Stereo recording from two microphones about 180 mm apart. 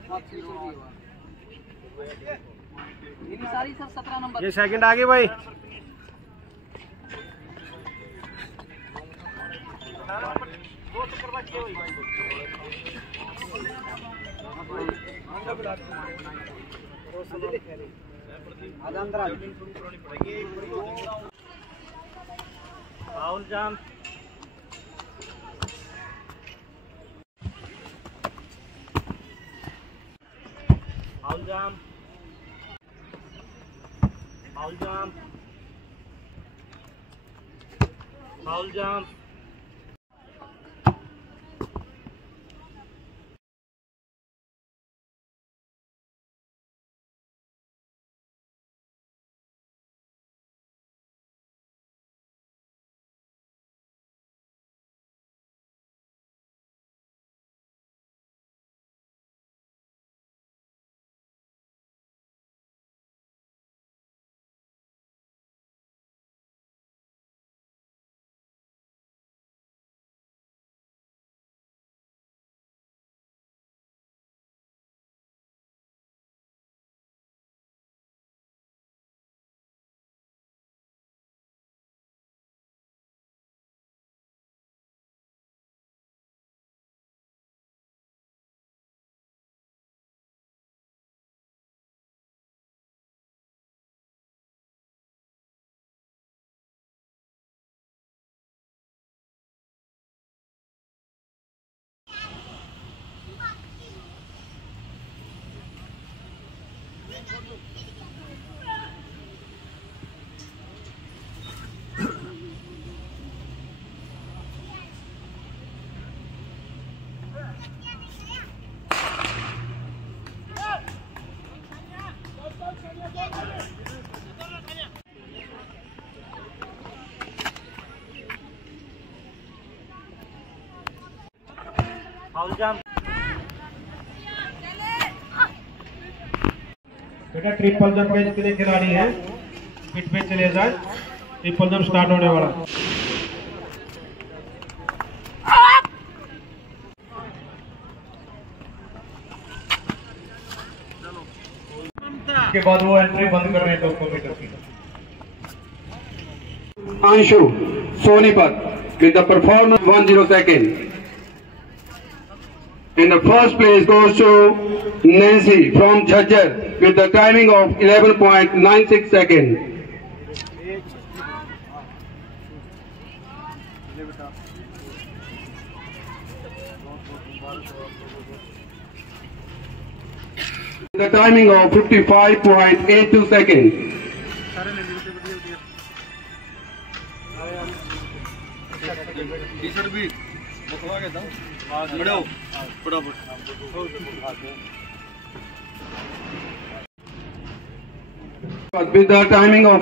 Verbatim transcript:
सारी सर सत्रह नंबर। ये सेकंड आ गए भाई। राहुल जान राहुल जाम राहुल जाम राहुल जाम बेटा ट्रिपल जंप के जितने खिलाड़ी हैं पिट पे चले जाए, ट्रिपल जंप स्टार्ट होने वाला। उसके बाद वो एंट्री बंद कर रहे हैं दो सौ मीटर की। Anshu Sonipat with the performance one zero second. In the first place goes to Nancy from Jhajjar with the timing of eleven point nine six seconds. The timing of fifty-five point eight two seconds. With the timing of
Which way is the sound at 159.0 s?
75° left (ahead or behind).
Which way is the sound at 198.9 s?
55° left (ahead or behind).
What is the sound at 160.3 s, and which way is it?
A man's voice, 90° left.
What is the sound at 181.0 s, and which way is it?
Speech, 55° left (ahead or behind).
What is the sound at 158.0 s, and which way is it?
A man's voice, 90° left.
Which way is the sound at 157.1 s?
70° left (ahead or behind).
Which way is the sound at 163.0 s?
90° left.